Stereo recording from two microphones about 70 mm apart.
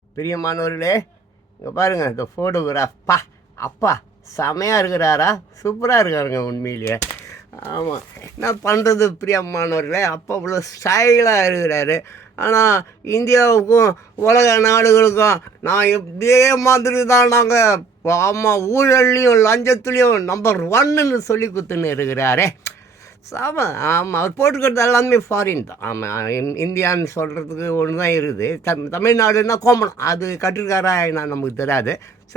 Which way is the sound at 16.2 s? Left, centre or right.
Left.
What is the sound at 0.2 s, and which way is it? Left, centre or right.
Speech, left.